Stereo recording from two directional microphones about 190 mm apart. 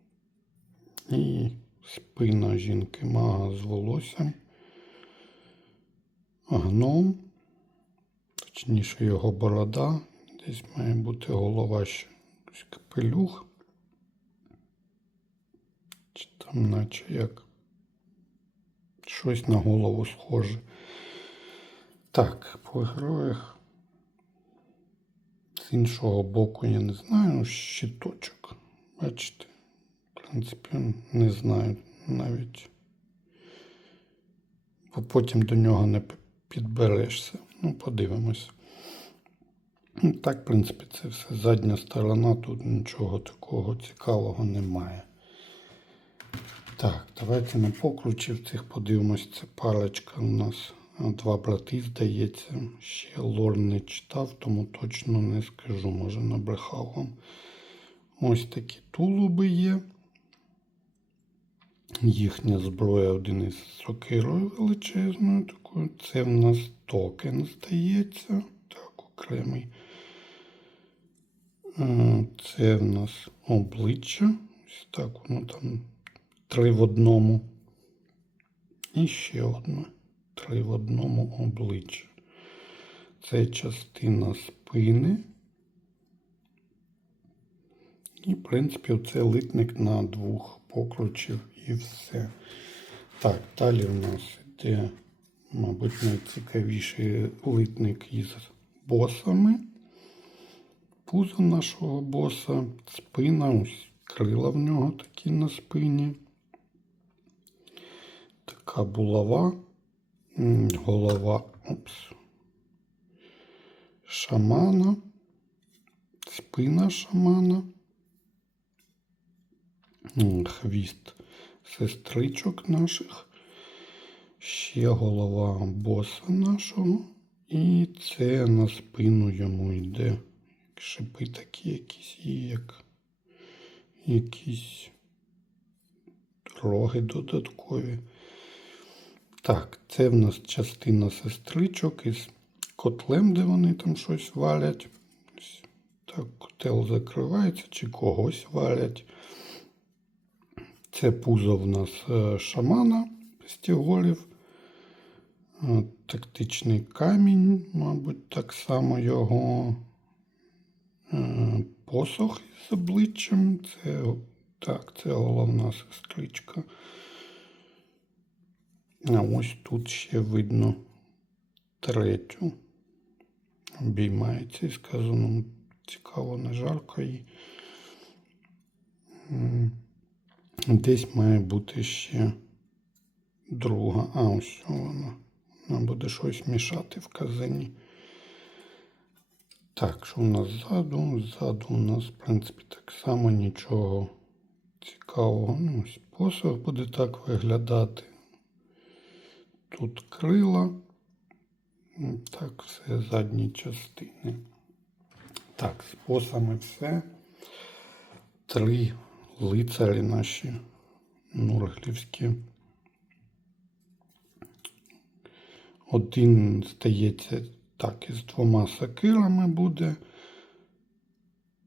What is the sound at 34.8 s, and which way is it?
Speech, centre (ahead or behind).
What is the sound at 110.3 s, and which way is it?
Speech, 5° right (ahead or behind).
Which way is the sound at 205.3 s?
Centre (ahead or behind).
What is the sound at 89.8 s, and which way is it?
Speech, 5° left (ahead or behind).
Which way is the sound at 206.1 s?
15° right (ahead or behind).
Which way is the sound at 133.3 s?
Centre (ahead or behind).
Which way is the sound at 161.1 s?
Centre (ahead or behind).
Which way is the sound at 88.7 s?
5° right (ahead or behind).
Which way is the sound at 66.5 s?
5° right (ahead or behind).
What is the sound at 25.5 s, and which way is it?
Speech, 5° right (ahead or behind).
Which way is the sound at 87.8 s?
5° right (ahead or behind).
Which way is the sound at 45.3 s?
25° right (ahead or behind).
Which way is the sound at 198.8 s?
Centre (ahead or behind).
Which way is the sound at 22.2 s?
5° right (ahead or behind).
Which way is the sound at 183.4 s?
Centre (ahead or behind).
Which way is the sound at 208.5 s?
Centre (ahead or behind).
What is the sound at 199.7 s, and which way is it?
Speech, centre (ahead or behind).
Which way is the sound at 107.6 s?
5° right (ahead or behind).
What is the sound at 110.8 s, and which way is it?
Speech, 5° right (ahead or behind).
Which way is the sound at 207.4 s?
Centre (ahead or behind).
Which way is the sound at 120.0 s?
5° right (ahead or behind).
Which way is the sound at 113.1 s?
Centre (ahead or behind).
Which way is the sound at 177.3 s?
5° right (ahead or behind).